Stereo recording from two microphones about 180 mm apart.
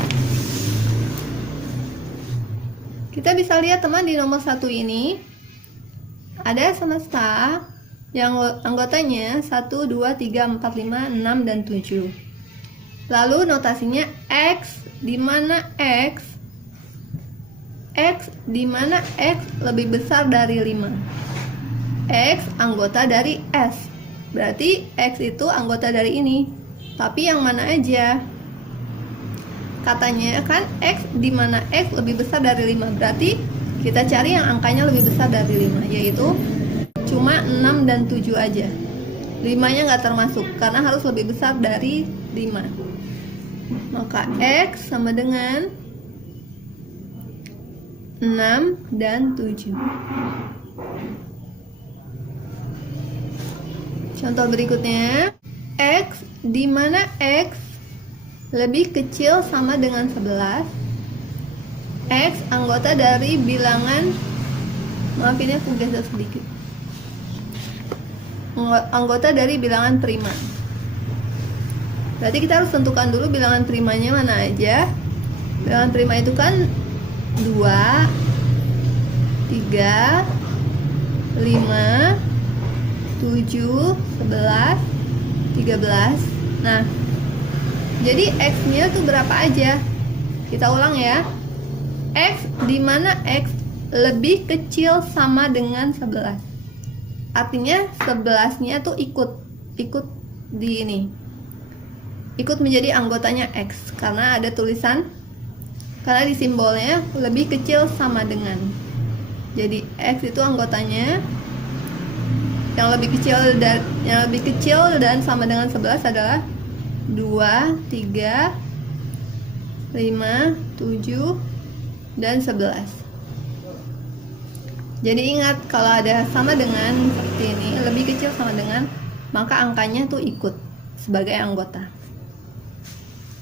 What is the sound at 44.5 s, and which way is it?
A woman's voice, 50° right (ahead or behind).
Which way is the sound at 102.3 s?
45° right (ahead or behind).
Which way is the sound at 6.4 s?
45° right (ahead or behind).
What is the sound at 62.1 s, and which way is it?
A woman's voice, 45° right (ahead or behind).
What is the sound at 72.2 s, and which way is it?
A woman's voice, 45° right (ahead or behind).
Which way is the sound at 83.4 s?
45° right (ahead or behind).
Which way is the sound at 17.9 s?
45° right (ahead or behind).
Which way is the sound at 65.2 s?
45° right (ahead or behind).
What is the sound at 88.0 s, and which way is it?
A woman's voice, 45° right (ahead or behind).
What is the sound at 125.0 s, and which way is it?
Speech, 45° right (ahead or behind).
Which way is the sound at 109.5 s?
45° right (ahead or behind).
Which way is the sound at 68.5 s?
45° right (ahead or behind).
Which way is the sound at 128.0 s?
45° right (ahead or behind).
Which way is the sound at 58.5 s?
45° right (ahead or behind).